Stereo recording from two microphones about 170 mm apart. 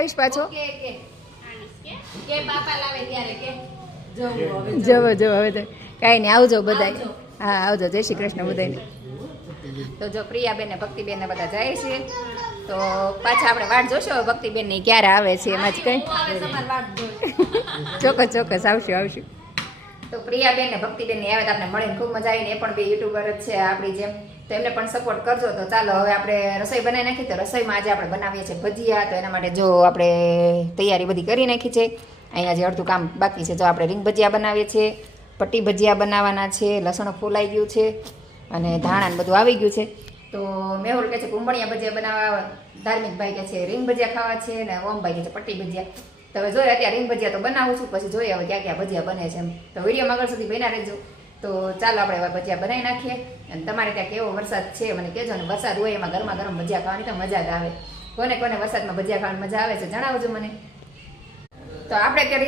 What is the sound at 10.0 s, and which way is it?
A woman's voice, 10° right (ahead or behind).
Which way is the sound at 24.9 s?
10° right (ahead or behind).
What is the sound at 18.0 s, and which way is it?
A woman's voice, 20° left (ahead or behind).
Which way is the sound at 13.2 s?
5° right (ahead or behind).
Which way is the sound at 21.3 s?
10° right (ahead or behind).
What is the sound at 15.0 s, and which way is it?
A woman's voice, 15° left (ahead or behind).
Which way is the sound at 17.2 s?
15° left (ahead or behind).